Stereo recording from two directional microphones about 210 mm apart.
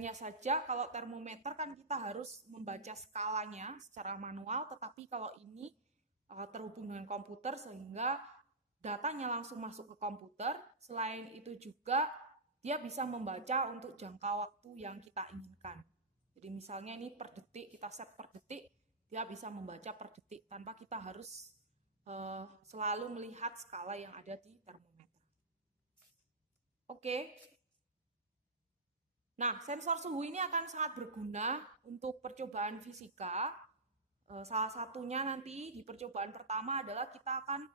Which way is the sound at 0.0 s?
35° right (ahead or behind).